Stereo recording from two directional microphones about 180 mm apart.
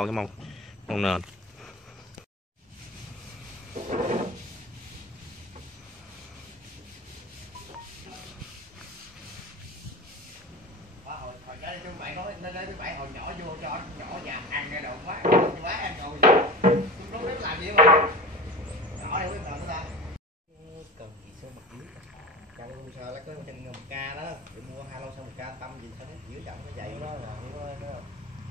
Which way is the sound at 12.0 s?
50° right (ahead or behind).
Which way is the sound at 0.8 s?
Centre (ahead or behind).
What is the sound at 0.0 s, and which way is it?
A man's voice, centre (ahead or behind).